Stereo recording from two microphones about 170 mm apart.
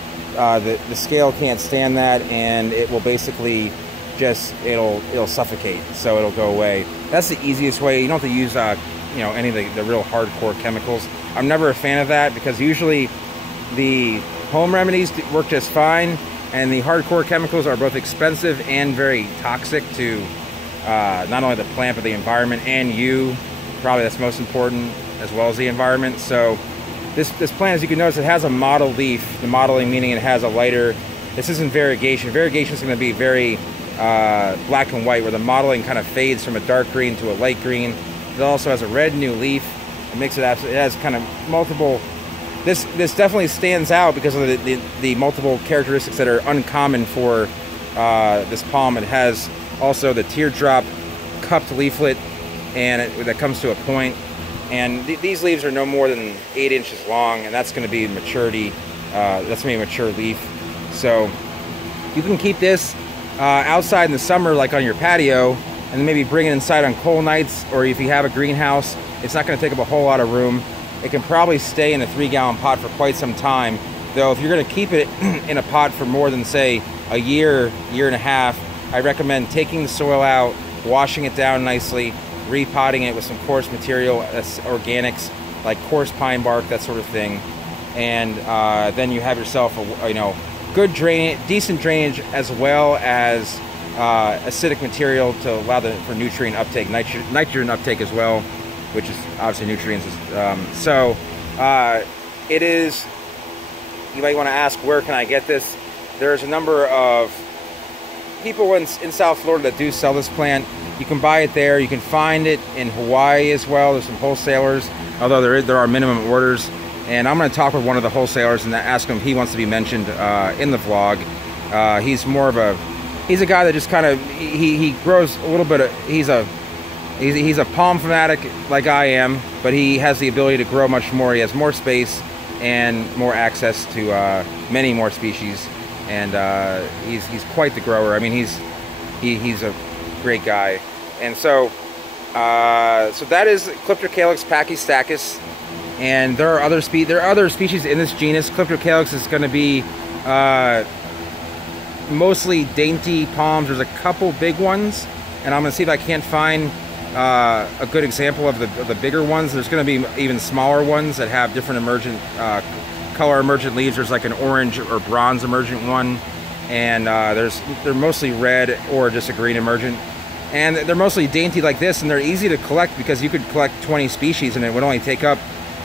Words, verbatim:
uh, the, the scale can't stand that, and it will basically just, it'll it'll suffocate, so it'll go away. That's the easiest way. You don't have to use uh, you know, any of the, the real hardcore chemicals. I'm never a fan of that, because usually the home remedies work just fine, and the hardcore chemicals are both expensive and very toxic to uh, not only the plant but the environment, and you. Probably that's most important, as well as the environment. So this this plant, as you can notice, it has a mottled leaf. The mottling meaning it has a lighter. This isn't variegation. Variegation is going to be very uh, black and white, where the mottling kind of fades from a dark green to a light green. It also has a red new leaf. It makes it absolutely. It has kind of multiple. This this definitely stands out because of the the, the multiple characteristics that are uncommon for uh, this palm. It has also the teardrop cupped leaflet, and it, that comes to a point. And th these leaves are no more than eight inches long, and that's going to be maturity. Uh, that's going to be a mature leaf. So you can keep this uh, outside in the summer, like on your patio, and then maybe bring it inside on cold nights, or if you have a greenhouse, it's not going to take up a whole lot of room. It can probably stay in a three gallon pot for quite some time. Though if you're going to keep it in a pot for more than, say, a year, year and a half, I recommend taking the soil out, washing it down nicely, repotting it with some coarse material, organics, like coarse pine bark, that sort of thing. And uh, then you have yourself a, you know, good drain, decent drainage, as well as uh, acidic material to allow the, for nutrient uptake, nitro nitrogen uptake as well, which is obviously nutrients. Um, so uh, it is, you might want to ask, where can I get this? There's a number of people in, in South Florida that do sell this plant. You can buy it there. You can find it in Hawaii as well. There's some wholesalers, although there is, there are minimum orders. And I'm going to talk with one of the wholesalers and ask him if he wants to be mentioned uh, in the vlog. Uh, he's more of a, he's a guy that just kind of, he, he grows a little bit of, he's a, he's, he's a palm fanatic like I am, but he has the ability to grow much more. He has more space and more access to uh, many more species. And uh, he's, he's quite the grower. I mean, he's, he, he's a great guy. And so, uh, so that is Cliptercalyx pachystachys, and there are other spe there are other species in this genus. Cliptercalyx is going to be uh, mostly dainty palms. There's a couple big ones, and I'm going to see if I can't find uh, a good example of the, of the bigger ones. There's going to be even smaller ones that have different emergent uh, color emergent leaves. There's like an orange or bronze emergent one, and uh, there's they're mostly red or just a green emergent. And they're mostly dainty like this, and they're easy to collect because you could collect twenty species and it would only take up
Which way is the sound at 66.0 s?
5° left (ahead or behind).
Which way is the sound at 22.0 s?
5° left (ahead or behind).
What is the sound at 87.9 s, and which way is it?
Speech, 5° left (ahead or behind).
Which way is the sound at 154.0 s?
5° left (ahead or behind).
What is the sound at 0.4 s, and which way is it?
Speech, 15° right (ahead or behind).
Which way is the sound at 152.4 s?
5° left (ahead or behind).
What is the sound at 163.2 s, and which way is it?
Speech, 5° left (ahead or behind).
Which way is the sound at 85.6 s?
Centre (ahead or behind).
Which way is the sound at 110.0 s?
Centre (ahead or behind).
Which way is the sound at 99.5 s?
5° left (ahead or behind).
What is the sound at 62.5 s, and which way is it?
Speech, 5° right (ahead or behind).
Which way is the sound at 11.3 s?
Centre (ahead or behind).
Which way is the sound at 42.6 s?
5° left (ahead or behind).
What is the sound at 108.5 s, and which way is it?
Speech, centre (ahead or behind).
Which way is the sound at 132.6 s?
5° right (ahead or behind).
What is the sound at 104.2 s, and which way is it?
Speech, 10° left (ahead or behind).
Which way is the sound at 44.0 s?
Centre (ahead or behind).